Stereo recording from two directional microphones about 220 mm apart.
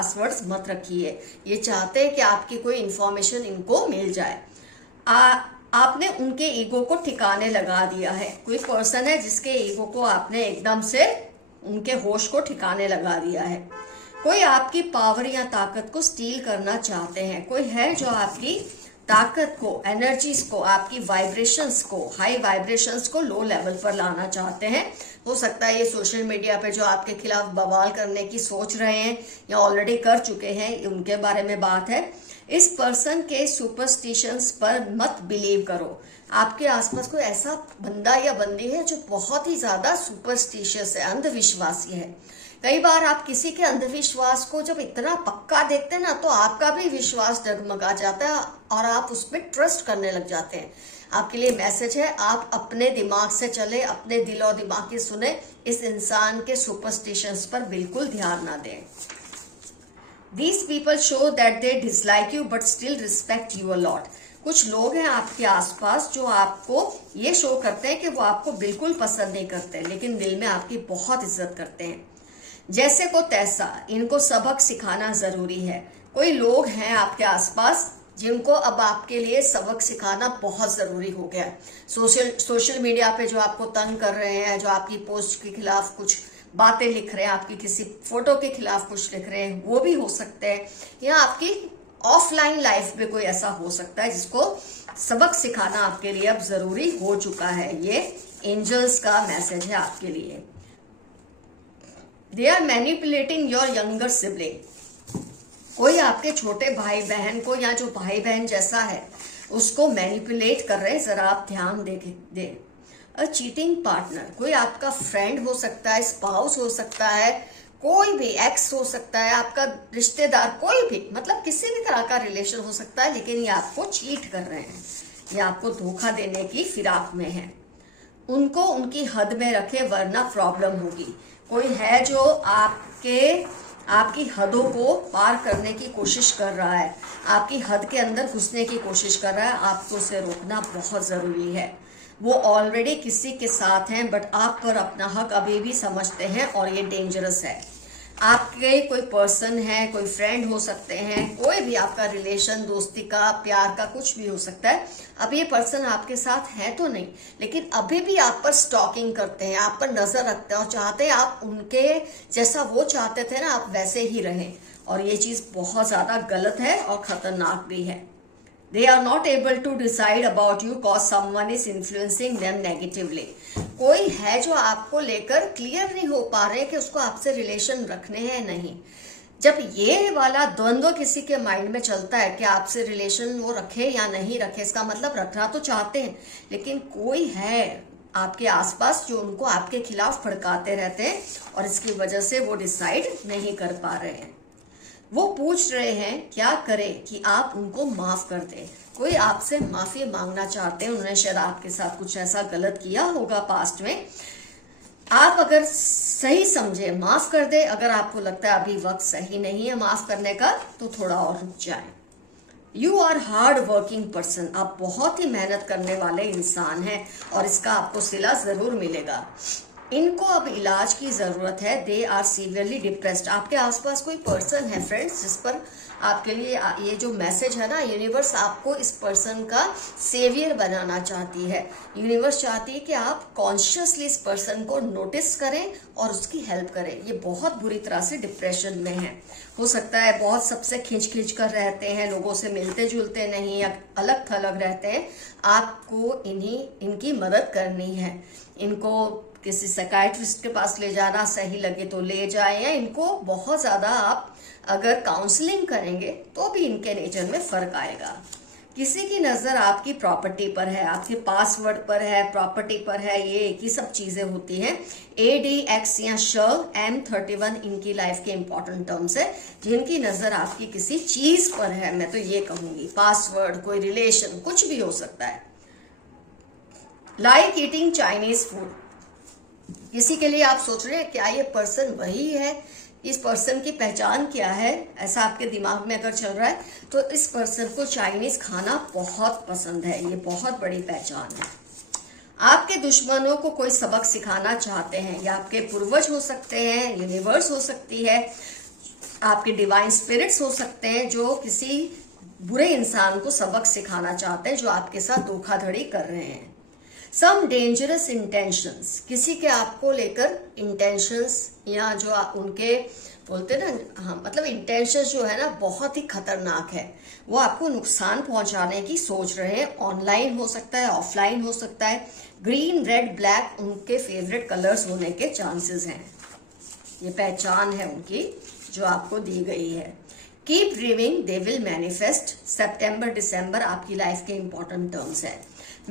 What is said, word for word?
Passwords मत रखिए। ये चाहते हैं कि आपकी कोई इंफॉर्मेशन इनको मिल जाए। आ, आपने उनके ईगो को ठिकाने लगा दिया है। कोई पर्सन है जिसके ईगो को आपने एकदम से उनके होश को ठिकाने लगा दिया है। कोई आपकी पावर या ताकत को स्टील करना चाहते हैं। कोई है जो आपकी ताकत को, एनर्जीज को, आपकी वाइब्रेशंस को, हाई वाइब्रेशंस को लो लेवल पर लाना चाहते हैं। हो सकता है ये सोशल मीडिया पे जो आपके खिलाफ बवाल करने की सोच रहे हैं या ऑलरेडी कर चुके हैं, उनके बारे में बात है। इस पर्सन के सुपरस्टिशंस पर मत बिलीव करो। आपके आसपास कोई ऐसा बंदा या बंदी है जो बहुत ही ज्यादा सुपरस्टिशियस है, अंधविश्वासी है। कई बार आप किसी के अंधविश्वास को जब इतना पक्का देखते हैं ना, तो आपका भी विश्वास डगमगा जाता है और आप उसमें ट्रस्ट करने लग जाते हैं। आपके लिए मैसेज है, आप अपने दिमाग से चले, अपने दिलो दिमाग की सुने। इस इंसान के सुपरस्टिशंस पर बिल्कुल ध्यान ना दें। These people show that they dislike you but still respect you a lot. कुछ लोग हैं आपके आसपास जो आपको ये शो करते हैं कि वो आपको बिल्कुल पसंद नहीं करते, लेकिन दिल में आपकी बहुत इज्जत करते हैं। जैसे को तैसा, इनको सबक सिखाना जरूरी है। कोई लोग हैं आपके आसपास जिनको अब आपके लिए सबक सिखाना बहुत जरूरी हो गया है। सोशल सोशल मीडिया पे जो आपको तंग कर रहे हैं, जो आपकी पोस्ट के खिलाफ कुछ बातें लिख रहे हैं, आपकी किसी फोटो के खिलाफ कुछ लिख रहे हैं, वो भी हो सकते हैं, या आपकी ऑफलाइन लाइफ में कोई ऐसा हो सकता है जिसको सबक सिखाना आपके लिए अब जरूरी हो चुका है। ये एंजल्स का मैसेज है आपके लिए। They are manipulating your younger sibling. कोई आपके छोटे भाई बहन को या जो भाई बहन जैसा है उसको मैनिपुलेट कर रहे हैं, जरा आप ध्यान दें। अ चीटिंग पार्टनर, कोई आपका फ्रेंड हो सकता है, स्पाउस हो सकता है, कोई भी एक्स हो सकता है, आपका रिश्तेदार, कोई भी, मतलब किसी भी तरह का रिलेशन हो सकता है, लेकिन ये आपको चीट कर रहे हैं, ये आपको धोखा देने की फिराक में है। उनको उनकी हद में रखे वरना प्रॉब्लम होगी। कोई है जो आपके आपकी हदों को पार करने की कोशिश कर रहा है, आपकी हद के अंदर घुसने की कोशिश कर रहा है, आपको उसे रोकना बहुत जरूरी है। वो ऑलरेडी किसी के साथ हैं, बट आप पर अपना हक अभी भी समझते हैं और ये डेंजरस है। आपके कोई पर्सन है, कोई फ्रेंड हो सकते हैं, कोई भी आपका रिलेशन, दोस्ती का, प्यार का, कुछ भी हो सकता है। अब ये पर्सन आपके साथ है तो नहीं, लेकिन अभी भी आप पर स्टॉकिंग करते हैं, आप पर नजर रखते हैं और चाहते हैं आप उनके जैसा वो चाहते थे ना, आप वैसे ही रहें। और ये चीज बहुत ज्यादा गलत है और खतरनाक भी है। They are not able to decide about you cause someone is influencing them negatively. कोई है जो आपको लेकर क्लियर नहीं हो पा रहे कि उसको आपसे रिलेशन रखने हैं नहीं। जब ये वाला द्वंद्व किसी के माइंड में चलता है कि आपसे रिलेशन वो रखे या नहीं रखे, इसका मतलब रखना तो चाहते हैं, लेकिन कोई है आपके आसपास जो उनको आपके खिलाफ भड़काते रहते हैं और इसकी वजह से वो डिसाइड नहीं कर पा रहे हैं। वो पूछ रहे हैं क्या करें कि आप उनको माफ कर दें। कोई आपसे माफी मांगना चाहते हैं, उन्होंने शायद आपके साथ कुछ ऐसा गलत किया होगा पास्ट में। आप अगर सही समझे माफ कर दे, अगर आपको लगता है अभी वक्त सही नहीं है माफ करने का तो थोड़ा और रुक जाए। You are hard working person, आप बहुत ही मेहनत करने वाले इंसान हैं और इसका आपको सिला जरूर मिलेगा। इनको अब इलाज की जरूरत है। They are severely depressed. आपके आसपास कोई पर्सन है फ्रेंड्स जिस पर आपके लिए ये जो मैसेज है ना, यूनिवर्स आपको इस पर्सन का सेवियर बनाना चाहती है। यूनिवर्स चाहती है कि आप कॉन्शियसली इस पर्सन को नोटिस करें और उसकी हेल्प करें। ये बहुत बुरी तरह से डिप्रेशन में है। हो सकता है बहुत सबसे खींच खींच कर रहते हैं, लोगों से मिलते जुलते नहीं या अलग थलग रहते हैं। आपको इन्हीं इनकी मदद करनी है। इनको किसी साइकियाट्रिस्ट के पास ले जाना सही लगे तो ले जाए, या इनको बहुत ज्यादा आप अगर काउंसलिंग करेंगे तो भी इनके नेचर में फर्क आएगा। किसी की नजर आपकी प्रॉपर्टी पर है, आपके पासवर्ड पर है, प्रॉपर्टी पर है, ये एक ही सब चीजें होती हैं। ए डी एक्स या श एम थर्टी वन इनकी लाइफ के इंपॉर्टेंट टर्म्स है जिनकी नजर आपकी किसी चीज पर है। मैं तो ये कहूंगी पासवर्ड, कोई रिलेशन, कुछ भी हो सकता है। लाइक ईटिंग चाइनीज फूड, किसी के लिए आप सोच रहे हैं क्या ये पर्सन वही है, इस पर्सन की पहचान क्या है, ऐसा आपके दिमाग में अगर चल रहा है तो इस पर्सन को चाइनीज खाना बहुत पसंद है। ये बहुत बड़ी पहचान है। आपके दुश्मनों को कोई सबक सिखाना चाहते हैं, या आपके पूर्वज हो सकते हैं, यूनिवर्स हो सकती है, आपके डिवाइन स्पिरिट्स हो सकते हैं जो किसी बुरे इंसान को सबक सिखाना चाहते हैं जो आपके साथ धोखाधड़ी कर रहे हैं। सम डेंजरस इंटेंशंस, किसी के आपको लेकर इंटेंशंस या जो उनके बोलते ना, हाँ मतलब इंटेंशंस जो है ना बहुत ही खतरनाक है। वो आपको नुकसान पहुंचाने की सोच रहे हैं। ऑनलाइन हो सकता है, ऑफलाइन हो सकता है। ग्रीन, रेड, ब्लैक उनके फेवरेट कलर्स होने के चांसेस हैं। ये पहचान है उनकी जो आपको दी गई है। Keep dreaming, they will manifest. सितंबर दिसंबर आपकी लाइफ के इंपॉर्टेंट टर्म्स है।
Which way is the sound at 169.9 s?
45° right (ahead or behind).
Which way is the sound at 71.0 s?
45° right (ahead or behind).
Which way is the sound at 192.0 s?
45° right (ahead or behind).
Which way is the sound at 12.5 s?
45° right (ahead or behind).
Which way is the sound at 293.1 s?
45° right (ahead or behind).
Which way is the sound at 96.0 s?
45° right (ahead or behind).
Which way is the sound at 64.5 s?
45° right (ahead or behind).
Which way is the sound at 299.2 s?
45° right (ahead or behind).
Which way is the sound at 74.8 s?
45° right (ahead or behind).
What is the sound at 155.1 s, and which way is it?
A woman's voice, 45° right (ahead or behind).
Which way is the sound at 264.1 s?
45° right (ahead or behind).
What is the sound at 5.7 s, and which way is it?
A woman's voice, 45° right (ahead or behind).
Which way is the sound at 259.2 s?
45° right (ahead or behind).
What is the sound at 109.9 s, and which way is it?
A woman's voice, 45° right (ahead or behind).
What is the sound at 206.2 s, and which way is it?
A woman's voice, 45° right (ahead or behind).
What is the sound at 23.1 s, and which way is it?
A woman's voice, 45° right (ahead or behind).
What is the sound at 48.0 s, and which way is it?
A woman's voice, 45° right (ahead or behind).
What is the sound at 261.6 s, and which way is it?
A woman's voice, 45° right (ahead or behind).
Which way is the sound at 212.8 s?
45° right (ahead or behind).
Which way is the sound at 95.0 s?
45° right (ahead or behind).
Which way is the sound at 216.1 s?
50° right (ahead or behind).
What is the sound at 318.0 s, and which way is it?
A woman's voice, 45° right (ahead or behind).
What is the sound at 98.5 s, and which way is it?
A woman's voice, 45° right (ahead or behind).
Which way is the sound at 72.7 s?
45° right (ahead or behind).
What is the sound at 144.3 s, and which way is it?
A woman's voice, 45° right (ahead or behind).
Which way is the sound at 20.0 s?
45° right (ahead or behind).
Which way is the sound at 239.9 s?
45° right (ahead or behind).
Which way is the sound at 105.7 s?
45° right (ahead or behind).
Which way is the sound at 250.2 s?
45° right (ahead or behind).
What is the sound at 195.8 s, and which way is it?
A woman's voice, 45° right (ahead or behind).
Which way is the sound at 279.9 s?
45° right (ahead or behind).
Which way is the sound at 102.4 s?
45° right (ahead or behind).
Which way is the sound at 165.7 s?
45° right (ahead or behind).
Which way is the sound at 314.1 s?
45° right (ahead or behind).